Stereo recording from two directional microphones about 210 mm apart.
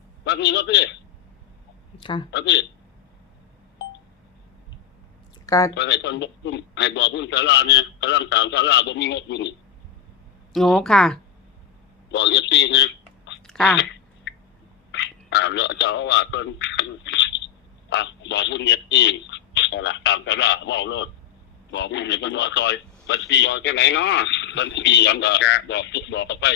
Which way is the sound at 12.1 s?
55° left (ahead or behind).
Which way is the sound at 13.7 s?
60° left (ahead or behind).